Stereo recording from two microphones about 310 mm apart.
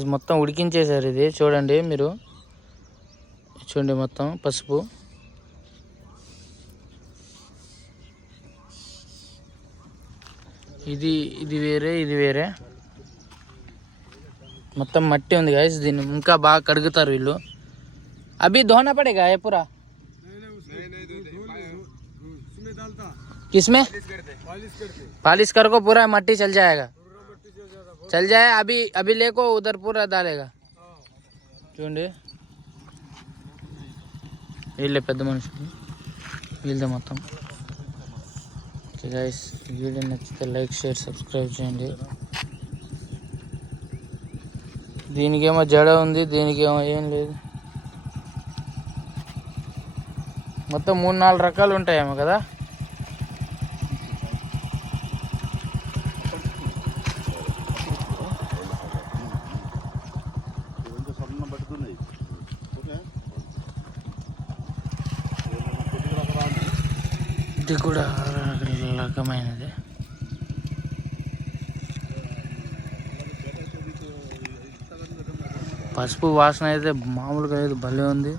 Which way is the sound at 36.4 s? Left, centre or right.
Right.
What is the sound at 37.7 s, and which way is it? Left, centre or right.
Vehicle, centre.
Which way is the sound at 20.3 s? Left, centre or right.
Right.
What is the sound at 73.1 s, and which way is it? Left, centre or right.
Vehicle, right.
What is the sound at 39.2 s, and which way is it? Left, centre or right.
Speech, centre.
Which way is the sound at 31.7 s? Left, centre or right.
Right.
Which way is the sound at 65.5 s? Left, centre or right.
Right.